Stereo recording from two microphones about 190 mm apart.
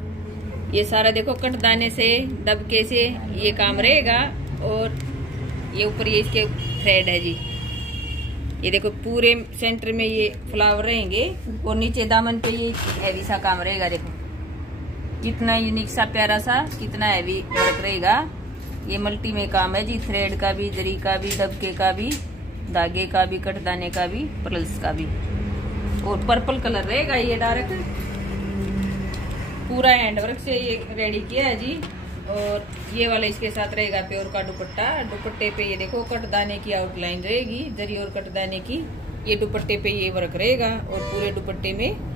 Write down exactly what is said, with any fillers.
ये सारा देखो कटदाने से दबके से ये काम रहेगा। और ये ऊपर ये इसके थ्रेड है जी, ये देखो पूरे सेंटर में ये फ्लावर रहेंगे और नीचे दामन पे ये हैवी सा काम रहेगा। देखो कितना यूनिक सा प्यारा सा कितना हैवी वर्क रहेगा। ये मल्टी में काम है जी, थ्रेड का भी, जरी का भी, दबके का भी, धागे का भी, कटदाने का भी, पर्ल्स का भी। और पर्पल कलर रहेगा ये डायरेक्ट पूरा हैंडवर्क से ये रेडी किया है जी। और ये वाला इसके साथ रहेगा प्योर का दुपट्टा। दुपट्टे पे ये देखो कटदाने की आउटलाइन रहेगी, जरी और कटदाने की। ये दुपट्टे पे ये वर्क रहेगा और पूरे दुपट्टे में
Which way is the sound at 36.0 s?
40° right (ahead or behind).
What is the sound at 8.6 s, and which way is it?
Speech, 40° right (ahead or behind).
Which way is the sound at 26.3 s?
Centre (ahead or behind).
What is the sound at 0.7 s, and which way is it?
A woman's voice, 35° right (ahead or behind).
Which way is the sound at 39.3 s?
50° right (ahead or behind).